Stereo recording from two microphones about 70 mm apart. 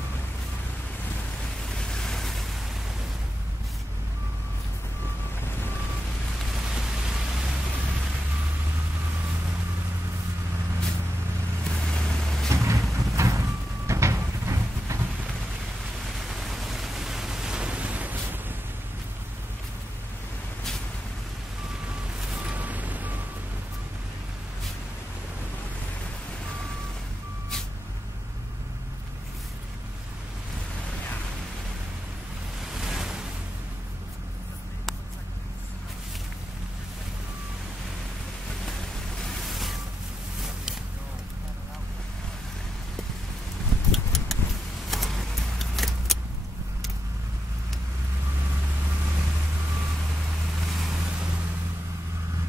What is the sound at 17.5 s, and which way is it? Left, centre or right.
Waves, centre.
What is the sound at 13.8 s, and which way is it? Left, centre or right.
Vehicle, right.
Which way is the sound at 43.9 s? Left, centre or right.
Centre.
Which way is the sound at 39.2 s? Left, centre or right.
Centre.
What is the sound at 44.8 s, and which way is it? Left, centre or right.
Vehicle, centre.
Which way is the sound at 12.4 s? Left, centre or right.
Right.